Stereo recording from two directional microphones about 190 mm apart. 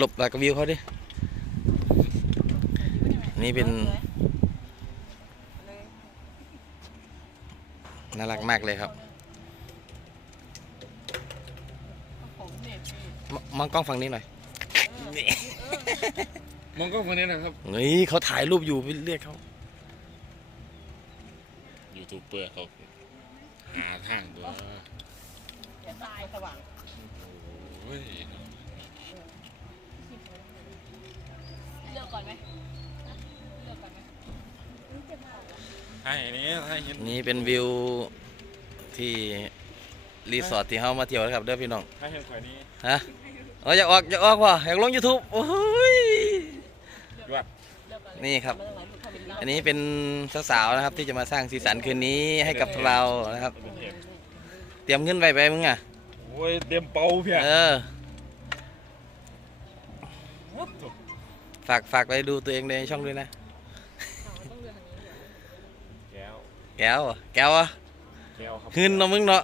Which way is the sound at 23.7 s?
50° right (ahead or behind).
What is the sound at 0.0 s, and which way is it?
Speech, 5° right (ahead or behind).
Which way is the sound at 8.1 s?
5° right (ahead or behind).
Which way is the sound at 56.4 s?
55° right (ahead or behind).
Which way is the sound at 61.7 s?
5° right (ahead or behind).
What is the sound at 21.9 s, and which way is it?
Speech, 50° right (ahead or behind).